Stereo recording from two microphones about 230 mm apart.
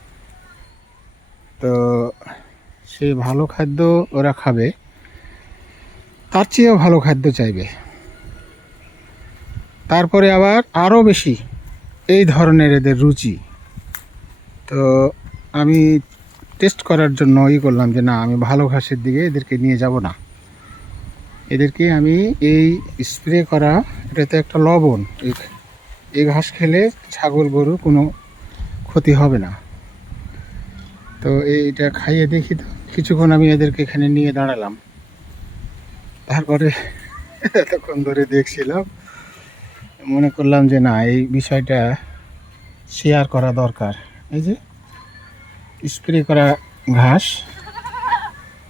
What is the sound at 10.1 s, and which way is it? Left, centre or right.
Speech, centre.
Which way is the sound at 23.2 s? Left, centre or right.
Centre.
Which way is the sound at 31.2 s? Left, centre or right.
Centre.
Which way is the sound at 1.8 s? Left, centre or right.
Centre.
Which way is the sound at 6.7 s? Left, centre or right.
Centre.